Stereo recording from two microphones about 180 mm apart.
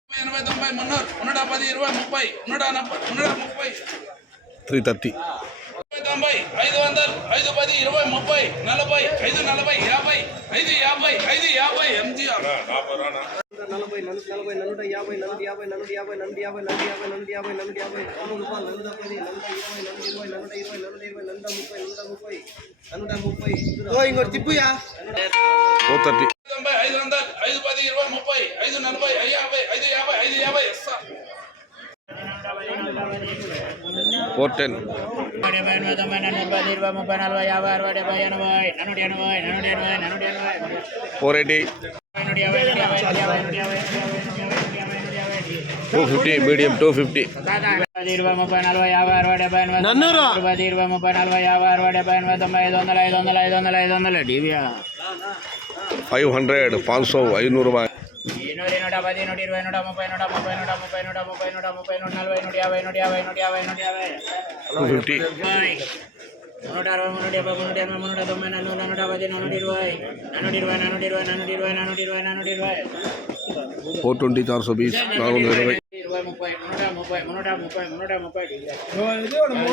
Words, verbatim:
ఎనభై తొంభై మున్నూరు నూట పది ఇరవై ముప్పై నూట నూట ముప్పై త్రీ థర్టీ తొంభై ఐదు వందలు ఐదు పది ఇరవై ముప్పై నలభై ఐదు నలభై యాభై ఐదు యాభై ఐదు యాభై ఎంజీఆర్ నలభై నలభై నలభై యాభై నలభై యాభై నలభై యాభై నలభై యాభై నలభై యాభై నలభై యాభై నలభై యాభై రూపాయలు నలభై పది నలభై ఇరవై నలభై ఇరవై నలభై ఇరవై నలభై ముప్పై నలభై ముప్పై నలభై ముప్పై ఇంకోటి తిప్పుయా తొంభై ఐదు వందలు ఐదు పది ఇరవై ముప్పై ఐదు నలభై యాభై ఐదు యాభై ఐదు యాభై ఫోర్ టెన్ డెబ్బై ఎనభై తొంభై నలభై ఇరవై ముప్పై నలభై యాభై అరవై డెబ్బై ఎనభై నూట ఎనభై నూట ఎనభై నూట ఎనభై four eighty two fifty medium two fifty ఇరవై ముప్పై నలభై యాభై అరవై డెబ్బై ఎనభై పది ఇరవై ముప్పై నలభై యాభై అరవై డెబ్బై ఎనభై తొంభై ఐదు వందల ఐదు వందల ఐదు వందల ఐదు వందల డివియా ఫైవ్ హండ్రెడ్ పాँच सौ ఐనూరు రూపాయలు నూట పది నూట ఇరవై నూట ముప్పై నూట ముప్పై నూట ముప్పై నూట ముప్పై నూట ముప్పై నూట నలభై నూట యాభై నూట యాభై నూట యాభై నూట యాభై ఫిఫ్టీ నూట అరవై నూట డెబ్బై నూట ఎనభై నూట తొంభై నూట నూట పది నూట ఇరవై నూట ఇరవై నూట ఇరవై నూట ఇరవై నూట ఇరవై నూట ఇరవై ఫోర్ ట్వంటీ चार सौ बीस నాలుగు వందల ఇరవై ఇరవై ముప్పై నూట ముప్పై నూట ముప్పై నూట ముప్పై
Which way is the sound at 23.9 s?
65° right (ahead or behind).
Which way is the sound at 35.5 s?
70° right (ahead or behind).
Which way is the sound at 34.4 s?
Centre (ahead or behind).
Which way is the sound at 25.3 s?
55° left (ahead or behind).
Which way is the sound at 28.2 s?
25° right (ahead or behind).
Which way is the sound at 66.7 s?
20° right (ahead or behind).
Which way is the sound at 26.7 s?
35° right (ahead or behind).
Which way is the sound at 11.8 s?
70° right (ahead or behind).